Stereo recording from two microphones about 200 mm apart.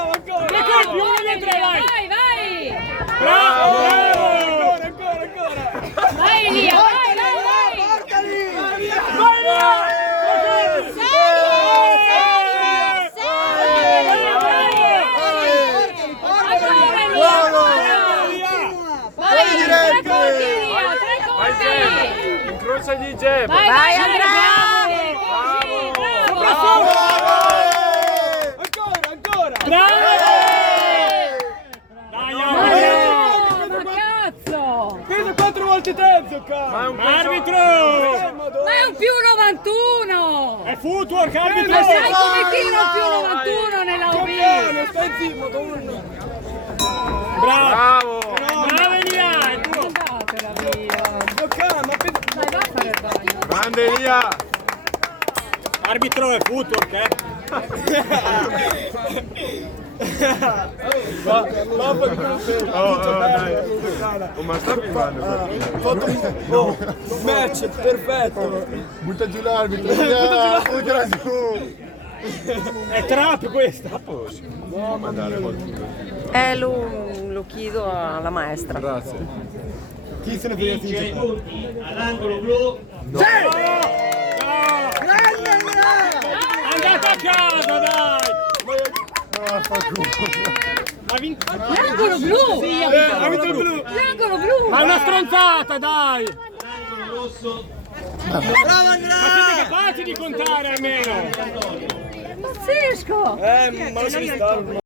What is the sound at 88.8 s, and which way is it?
Typewriter, 60° left (ahead or behind).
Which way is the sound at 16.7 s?
35° right (ahead or behind).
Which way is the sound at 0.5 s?
35° right (ahead or behind).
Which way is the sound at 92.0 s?
45° right (ahead or behind).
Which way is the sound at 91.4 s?
60° left (ahead or behind).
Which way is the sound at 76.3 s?
5° left (ahead or behind).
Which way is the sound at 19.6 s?
15° right (ahead or behind).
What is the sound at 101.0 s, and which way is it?
Speech, 60° left (ahead or behind).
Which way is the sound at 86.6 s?
35° right (ahead or behind).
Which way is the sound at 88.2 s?
60° left (ahead or behind).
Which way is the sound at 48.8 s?
40° right (ahead or behind).